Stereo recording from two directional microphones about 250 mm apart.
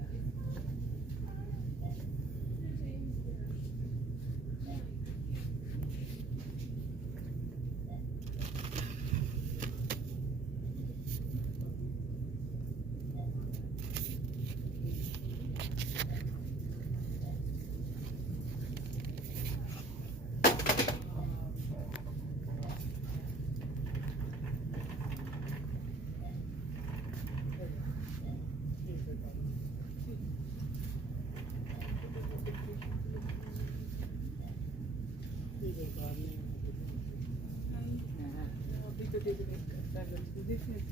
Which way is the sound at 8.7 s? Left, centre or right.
Right.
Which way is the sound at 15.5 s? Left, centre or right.
Right.